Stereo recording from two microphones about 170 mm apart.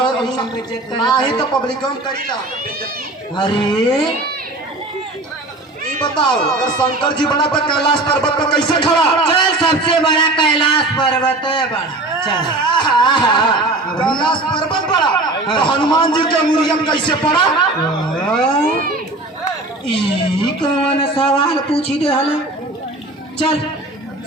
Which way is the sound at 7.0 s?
30° left (ahead or behind).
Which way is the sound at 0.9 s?
25° left (ahead or behind).